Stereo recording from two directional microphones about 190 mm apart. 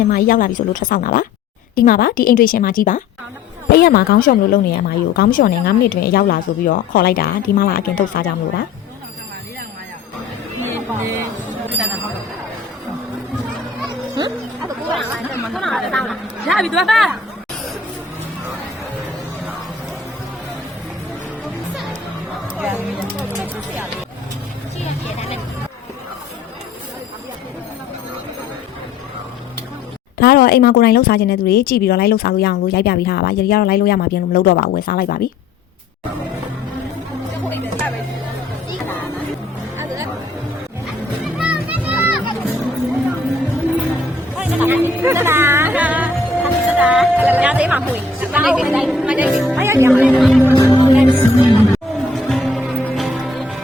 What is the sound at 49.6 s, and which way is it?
Speech, 15° right (ahead or behind).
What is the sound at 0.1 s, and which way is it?
A woman's voice, 45° left (ahead or behind).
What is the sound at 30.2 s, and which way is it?
A woman's voice, 55° left (ahead or behind).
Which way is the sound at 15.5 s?
Centre (ahead or behind).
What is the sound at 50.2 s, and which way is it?
Music, centre (ahead or behind).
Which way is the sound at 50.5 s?
20° left (ahead or behind).